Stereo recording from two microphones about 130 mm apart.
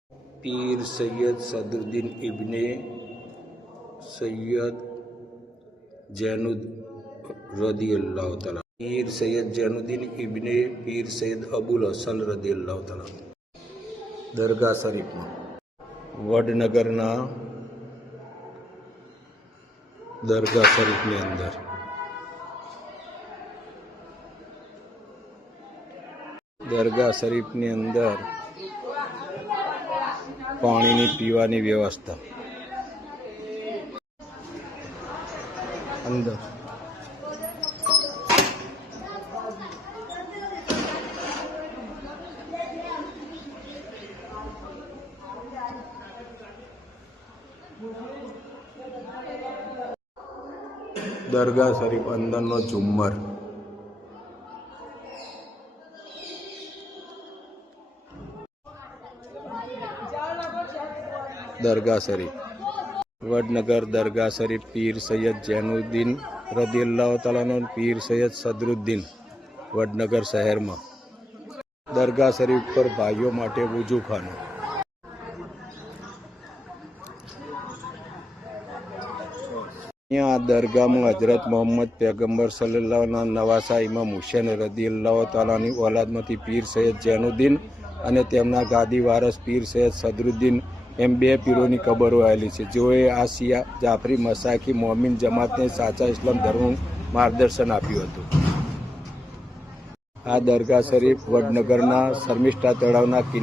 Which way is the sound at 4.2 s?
5° right (ahead or behind).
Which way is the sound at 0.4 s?
10° right (ahead or behind).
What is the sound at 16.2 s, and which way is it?
Speech, centre (ahead or behind).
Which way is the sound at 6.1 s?
Centre (ahead or behind).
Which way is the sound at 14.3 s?
20° right (ahead or behind).